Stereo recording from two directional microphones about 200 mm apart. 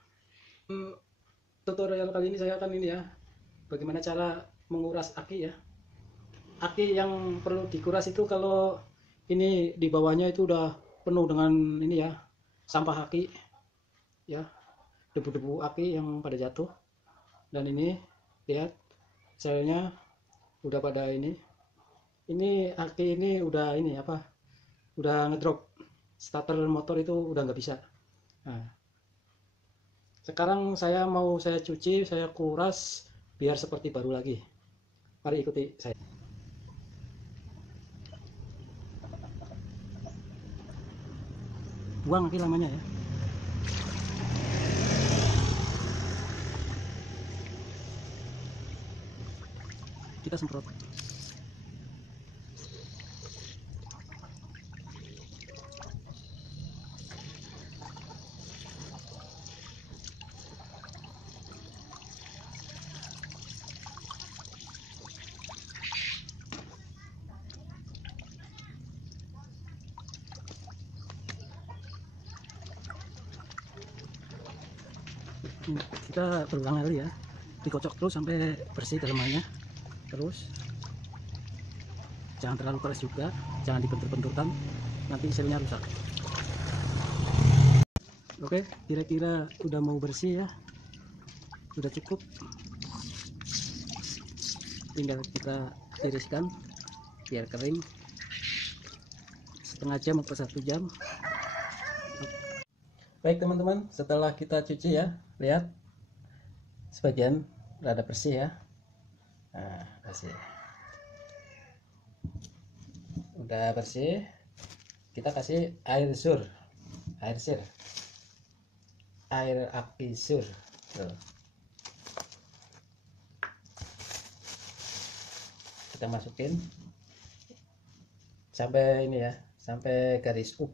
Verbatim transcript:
Tutorial kali ini saya akan ini ya, bagaimana cara menguras aki ya. Aki yang perlu dikuras itu kalau ini di bawahnya itu udah penuh dengan ini ya, sampah aki ya, debu-debu aki yang pada jatuh. Dan ini lihat selnya udah pada ini ini aki ini udah ini apa, udah ngedrop, starter motor itu udah nggak bisa. Nah, sekarang saya mau saya cuci, saya kuras biar seperti baru lagi. Mari ikuti saya. Buang aki lamanya ya. Kita semprot. Kita berulang kali ya, dikocok terus sampai bersih dalamannya. Terus jangan terlalu keras juga, jangan dibentur-benturkan, nanti selnya rusak. Oke, kira-kira udah mau bersih ya, udah cukup, tinggal kita tiriskan biar kering, setengah jam atau satu jam. Baik teman-teman, setelah kita cuci ya, lihat sebagian rada bersih ya. Nah, bersih, udah bersih. Kita kasih air sur, air sir, air aki sur. Tuh. Kita masukin sampai ini ya, sampai garis up.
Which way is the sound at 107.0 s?
20° left (ahead or behind).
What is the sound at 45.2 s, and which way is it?
Vehicle, 30° left (ahead or behind).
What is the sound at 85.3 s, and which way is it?
Speech, 15° left (ahead or behind).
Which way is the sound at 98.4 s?
Centre (ahead or behind).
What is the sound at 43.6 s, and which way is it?
Boat, centre (ahead or behind).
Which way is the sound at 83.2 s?
15° left (ahead or behind).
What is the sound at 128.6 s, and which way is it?
Speech, 40° left (ahead or behind).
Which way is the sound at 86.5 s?
15° left (ahead or behind).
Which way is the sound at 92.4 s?
Centre (ahead or behind).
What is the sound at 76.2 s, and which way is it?
Speech, centre (ahead or behind).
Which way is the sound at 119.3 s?
40° left (ahead or behind).